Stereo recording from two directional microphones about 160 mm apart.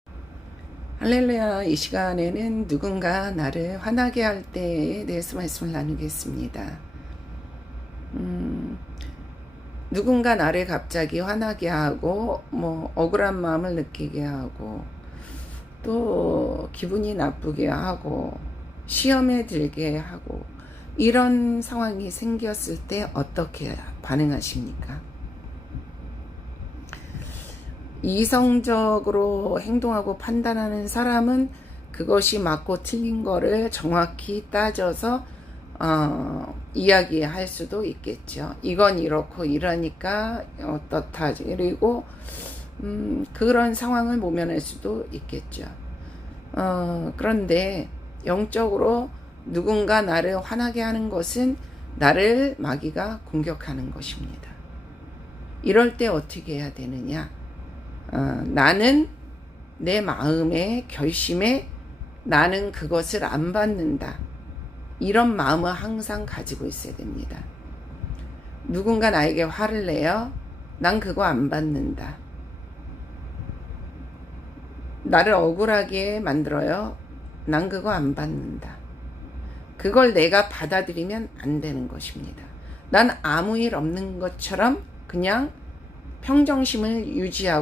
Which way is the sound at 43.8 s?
10° left (ahead or behind).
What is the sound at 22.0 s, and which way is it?
Speech, 15° left (ahead or behind).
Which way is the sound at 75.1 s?
10° left (ahead or behind).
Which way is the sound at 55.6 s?
10° left (ahead or behind).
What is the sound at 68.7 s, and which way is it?
Speech, 5° left (ahead or behind).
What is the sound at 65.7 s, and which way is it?
Speech, 5° left (ahead or behind).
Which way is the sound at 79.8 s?
10° left (ahead or behind).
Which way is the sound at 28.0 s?
15° left (ahead or behind).